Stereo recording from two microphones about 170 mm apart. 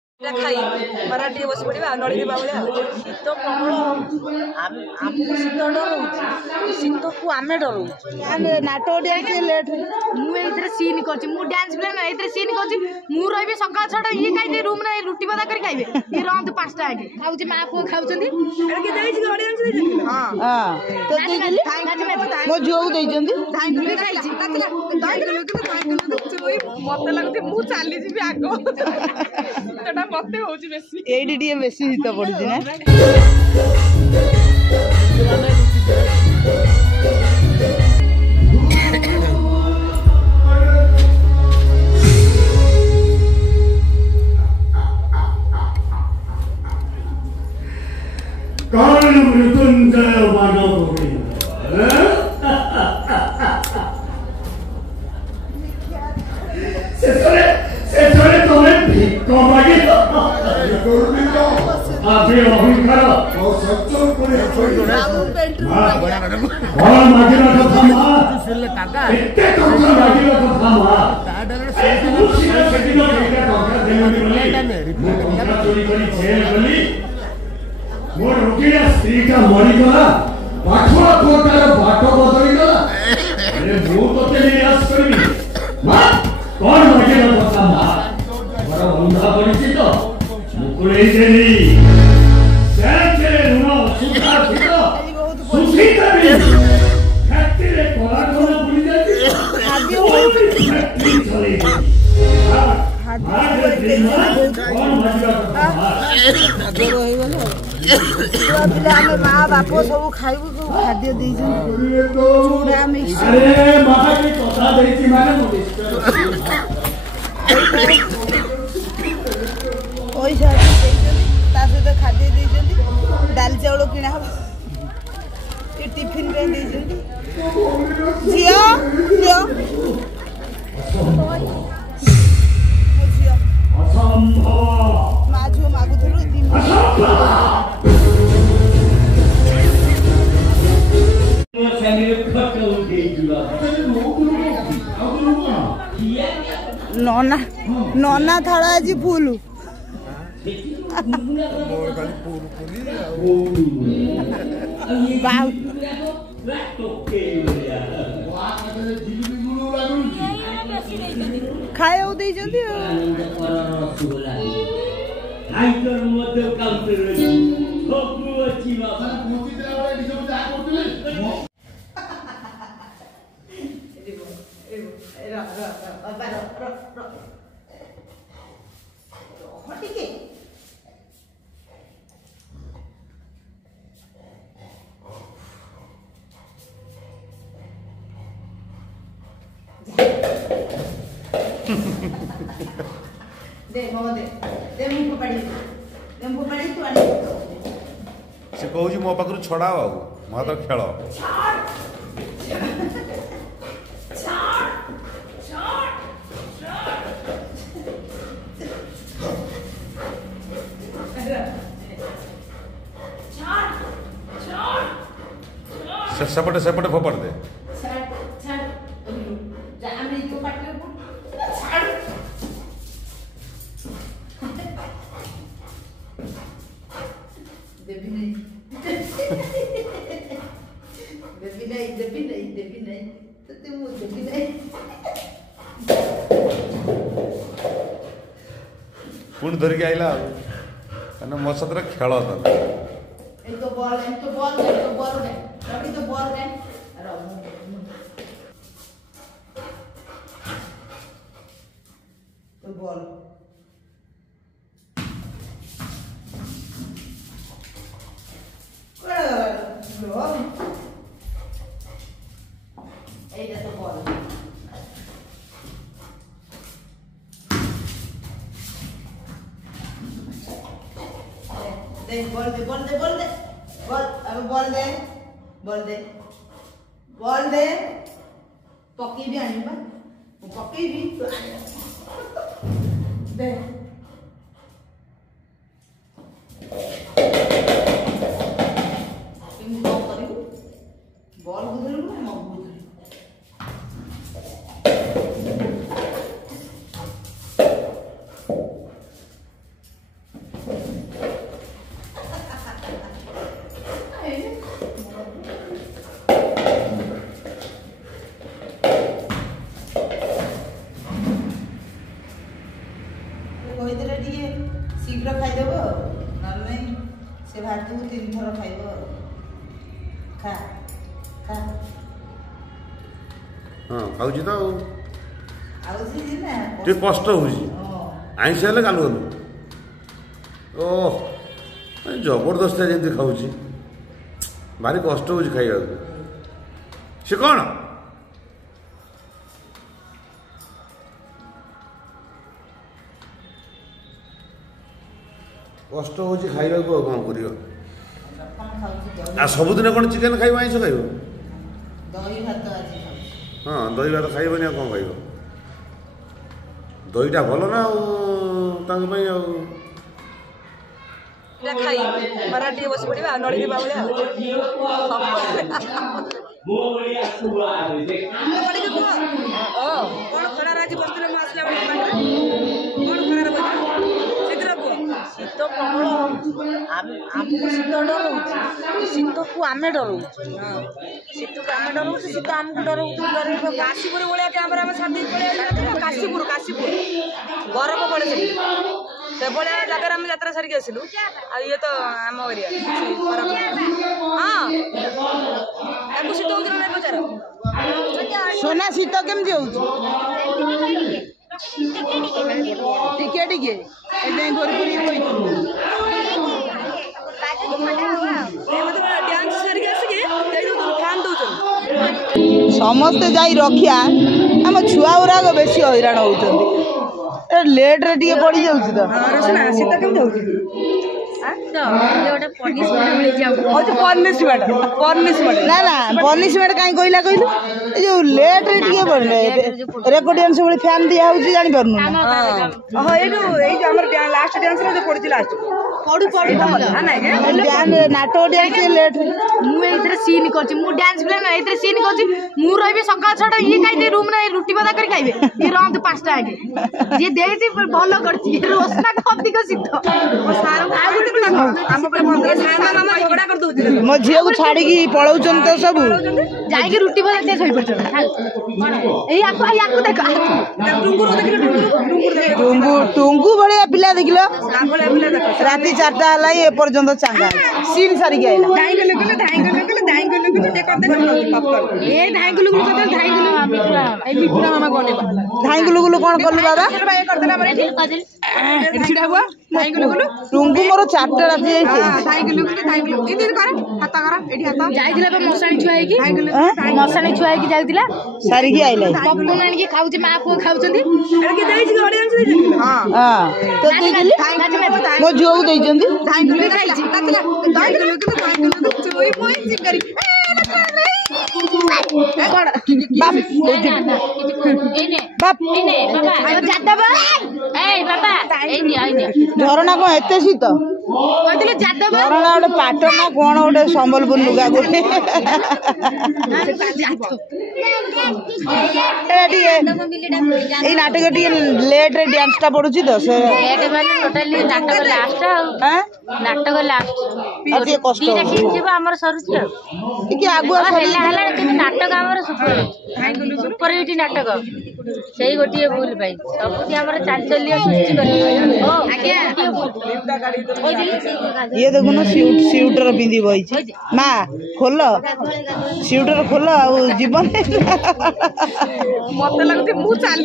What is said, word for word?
खाई मराठी बस पड़ा नड़ीवा भाया शीत प्रबल आमको शीत डर शीत को आम डर नाटक लेट मुझे सीन कर डांस फिल्म सीन कर रही सकाल छटा ये खाई रूम रुटी बदा कर खाइबे ये रंत पांचटा आगे खाऊँ माँ पुओ खाऊँ मो झील मत लगते मुझे चली जी आग मत हो बेसी बेसी शीत पड़ी ना मृत्युंजय मानव मोर रोगिया स्त्री का मरीगला पाठवा कोटार बाट बदलीगला अरे मु तोते निराश करबी मां कोन मगे कथा मां बड़ बंधा परिचित मुकुले देली सेचे नुनो सुखा सुखा सुखी करबी खाती रे कोला कोला बुली जाती आगे खाती चली हां हां कोन मगे कथा आगे रही वाला पिला माँ बाप सब खाइबू सब खाद्य चूड़ा पैसा सहित खाद्य डाल चाउल किना हम टिफिन झील माँ झील मागुलु नना नना थाला आज फुल खाया दे दे मो दे दे मुको पड़ी दे मुको पड़ी तू आनी से कहू मो पाखरु छड़ा बाबू मो तो खेल सेपटे सेपटे फोपड़ दे पुणी धरिक आईला मो सत खेल दे बॉल दे बॉल दे बॉल दे बॉल अब बॉल दे बॉल दे बॉल दे पक्की भी आनी बा पक्की भी दे बॉल को धरलु ना मग को धरलु कोई देले दिए शीघ्र खाई देबो न नहीं से भात को तीन थर खाइबो खा खा हां खाउजी तो आउजी जी ना ते कष्ट होजी आइस हेले गालु ओ जबरदस्त जेंति खाउजी भारी कष्ट होजी खाइबा से कोन कष्ट हो खाइबा को कौन करियो आ सबुदिन कौन चिकेन खाइब आइस खाइब दही भात आज हां दही भात खाइबनी कौन खाइब दहीटा भल ना तांग पई खाई मराठी बस पड़िबा नड़ी बाबले बोलिया सुवार देख ओ कोन खड़ा राजी बसले मासले कोन खड़ा बस शीत प्रबल आमको शीत डर शीत को आम डर शीत को आम डर शीत आमको डर काशीपुर भाया कैमरा में छाती काशीपुर काशीपुर बरफ पड़े से भाया जगह आम यात्रा सारिक आसलु आ ये तो आम एरिया हाँ शीत हो पचार सोना शीत केमती हो टिके टिके ए गोरपुरी कोई समस्ते जाई रखिया आम छुआ गुराक बेसी हैरान होउछन लेट रे टिके पड़ी जाउछ त रसना सीता केम जाउछ ना ना पनिशमेंट कहीं कहला कहलु ए जो लेट रे टिके पड़ले रेकॉर्डियंस वाली फैन दिया होउची जानि परनु हां हां ए जो ए जो हमर लास्ट डांस रे जो पड़ती लास्ट पडु पडु ना ना डांस नाटो डांस लेट मु एथरे सीन करछि मु डांस प्ले ना एथरे सीन करछि मु रहबे सकाळ छटा ये खाइ दे रूम रे रोटी बादा करी खाइबे ये रात पाँच टा आगे जे देछि भलो करछि रोसना कथि को सिद्ध ओ सारो आ गुटे हम पे बंद सारा मामा झगड़ा कर दउछि मो झियो को छाड़ी की पळौचन तो सब जाई के रोटी बादा से सही पड़छ ए आको आको देख टुंगुर देखिलो टुंगुर टुंगु टुंगु बड़िया पिला देखिलो बड़िया पिला देख राती चारटा हलाई ए पर्यंत चांगा सीन सारी के आइला धाई गले गले धाई गले गले धाई गले गले दे कर दे पॉपकॉर्न ए धाई गले गले तो धाई गले ए लिपुरा मामा कोने धाई गले गले कोन करलु बाबा ए कर देला मारे ठीक काजल ए छिडा हुआ धाई गले गले टुंगु मोर चारटा राती जाई हां धाई गले गले धाई गले ए दिन कर हाथ कर एठी हाथ जाईदिला बे मसाणी छुआ की धाई गले मसाणी छुआ की जाईदिला सारी के आइला पॉपकॉर्न आनी के खाउची मा पो खाउचंदी ए के जाईची ऑडियंस दे हां हां तो देखिली मो जो दे जंदी धाई गले खाइची धाई गले गले धाई गले चोई पोई करी बाप बाप झरणा को एते शीत झरणा गोटे पाट ना कौन गोटे संबलपुर लुगा गोटे नाटक टी लेट रे डांस टा पड़ुची तो से लेट माने टोटली नाटक लास्ट हां नाटक लास्ट अति कष्ट जीवा हमर सरुची कि आगुआ हला हला कि नाटक हमर सुपर सुपर हिट नाटक सेही गोटिए भूल भाई सबुती हमर चाचलिया सृष्टि कर ओ आज्ञा ये देखो ना स्यूट स्यूटर बिंदी बई मां खोल स्यूटर खोल आ जीवन मते लागते मु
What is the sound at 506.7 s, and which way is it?
Speech, 45° right (ahead or behind).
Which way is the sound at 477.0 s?
20° right (ahead or behind).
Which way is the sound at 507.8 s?
Centre (ahead or behind).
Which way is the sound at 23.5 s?
25° right (ahead or behind).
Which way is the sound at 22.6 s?
Centre (ahead or behind).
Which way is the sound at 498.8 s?
25° right (ahead or behind).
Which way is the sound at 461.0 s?
65° left (ahead or behind).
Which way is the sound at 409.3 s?
50° right (ahead or behind).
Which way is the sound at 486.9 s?
15° right (ahead or behind).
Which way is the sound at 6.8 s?
Centre (ahead or behind).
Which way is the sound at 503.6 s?
35° left (ahead or behind).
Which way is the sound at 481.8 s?
30° right (ahead or behind).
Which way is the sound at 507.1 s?
35° right (ahead or behind).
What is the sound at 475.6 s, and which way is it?
Speech, 5° right (ahead or behind).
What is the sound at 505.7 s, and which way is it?
A child's voice, 35° left (ahead or behind).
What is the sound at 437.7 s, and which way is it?
A man's voice, 15° right (ahead or behind).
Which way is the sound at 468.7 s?
55° right (ahead or behind).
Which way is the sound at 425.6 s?
15° right (ahead or behind).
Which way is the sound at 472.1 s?
75° right (ahead or behind).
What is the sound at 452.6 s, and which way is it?
Speech, 75° left (ahead or behind).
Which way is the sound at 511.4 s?
90° right.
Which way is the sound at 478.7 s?
25° right (ahead or behind).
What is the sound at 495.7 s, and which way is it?
Speech, centre (ahead or behind).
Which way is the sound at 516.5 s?
90° right.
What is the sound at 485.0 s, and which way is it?
A woman's voice, 65° right (ahead or behind).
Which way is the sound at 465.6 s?
5° right (ahead or behind).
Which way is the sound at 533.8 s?
5° right (ahead or behind).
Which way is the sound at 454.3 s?
Centre (ahead or behind).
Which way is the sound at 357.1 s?
15° left (ahead or behind).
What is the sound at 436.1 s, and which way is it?
Speech, 65° right (ahead or behind).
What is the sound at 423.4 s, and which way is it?
Speech, 5° left (ahead or behind).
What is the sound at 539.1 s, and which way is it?
A woman's voice, 60° right (ahead or behind).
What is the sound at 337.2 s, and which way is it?
A man's voice, 10° left (ahead or behind).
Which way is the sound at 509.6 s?
10° right (ahead or behind).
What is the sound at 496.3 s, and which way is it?
Speech, 25° right (ahead or behind).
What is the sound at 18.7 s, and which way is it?
A woman's voice, 90° left.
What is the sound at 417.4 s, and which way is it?
Speech, 10° right (ahead or behind).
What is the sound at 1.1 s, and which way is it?
A woman's voice, 5° right (ahead or behind).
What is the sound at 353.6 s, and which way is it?
Speech, 5° left (ahead or behind).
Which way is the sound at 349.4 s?
20° left (ahead or behind).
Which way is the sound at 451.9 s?
5° left (ahead or behind).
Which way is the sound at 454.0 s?
10° right (ahead or behind).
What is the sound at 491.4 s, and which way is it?
A woman's voice, 90° left.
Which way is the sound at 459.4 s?
10° left (ahead or behind).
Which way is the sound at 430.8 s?
15° right (ahead or behind).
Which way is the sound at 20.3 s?
Centre (ahead or behind).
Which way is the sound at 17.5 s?
60° right (ahead or behind).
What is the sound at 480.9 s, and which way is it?
Speech, 5° right (ahead or behind).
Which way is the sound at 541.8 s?
10° right (ahead or behind).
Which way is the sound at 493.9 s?
50° right (ahead or behind).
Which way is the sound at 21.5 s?
30° right (ahead or behind).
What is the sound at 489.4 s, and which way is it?
A woman's voice, 50° right (ahead or behind).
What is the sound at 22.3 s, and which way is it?
Speech, 15° right (ahead or behind).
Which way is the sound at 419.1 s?
80° left.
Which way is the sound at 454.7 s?
5° right (ahead or behind).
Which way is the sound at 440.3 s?
5° right (ahead or behind).